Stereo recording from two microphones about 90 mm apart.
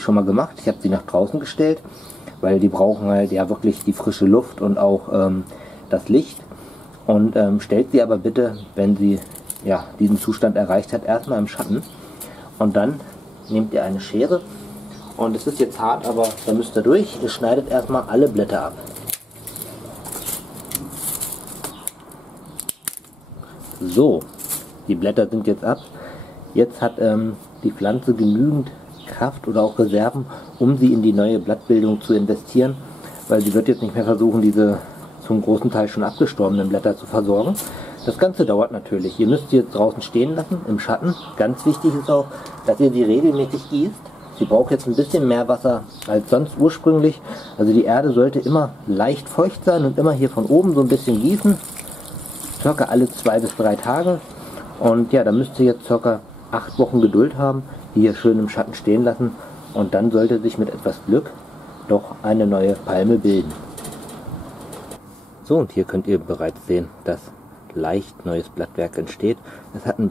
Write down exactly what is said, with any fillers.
schon mal gemacht. Ich habe die nach draußen gestellt, weil die brauchen halt ja wirklich die frische Luft und auch ähm, das Licht. Und ähm, stellt sie aber bitte, wenn sie ja diesen Zustand erreicht hat, erstmal im Schatten. Und dann nehmt ihr eine Schere. Und es ist jetzt hart, aber da müsst ihr durch. Ihr schneidet erstmal alle Blätter ab. So, die Blätter sind jetzt ab. Jetzt hat ähm, die Pflanze genügend Kraft oder auch Reserven, um sie in die neue Blattbildung zu investieren, weil sie wird jetzt nicht mehr versuchen, diese zum großen Teil schon abgestorbenen Blätter zu versorgen. Das Ganze dauert natürlich. Ihr müsst sie jetzt draußen stehen lassen, im Schatten. Ganz wichtig ist auch, dass ihr sie regelmäßig gießt. Sie braucht jetzt ein bisschen mehr Wasser als sonst ursprünglich. Also die Erde sollte immer leicht feucht sein und immer hier von oben so ein bisschen gießen. Circa alle zwei bis drei Tage. Und ja, da müsst ihr jetzt circa acht Wochen Geduld haben, die hier schön im Schatten stehen lassen. Und dann sollte sich mit etwas Glück doch eine neue Palme bilden. So, und hier könnt ihr bereits sehen, dass leicht neues Blattwerk entsteht. Es hat ein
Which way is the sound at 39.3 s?
15° left (ahead or behind).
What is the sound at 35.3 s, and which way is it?
Speech, 20° left (ahead or behind).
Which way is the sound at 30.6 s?
20° left (ahead or behind).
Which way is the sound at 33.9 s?
30° left (ahead or behind).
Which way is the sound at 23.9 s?
15° left (ahead or behind).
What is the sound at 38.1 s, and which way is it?
Speech, 15° left (ahead or behind).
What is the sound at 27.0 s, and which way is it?
Speech, 20° left (ahead or behind).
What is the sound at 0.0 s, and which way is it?
Speech, 5° left (ahead or behind).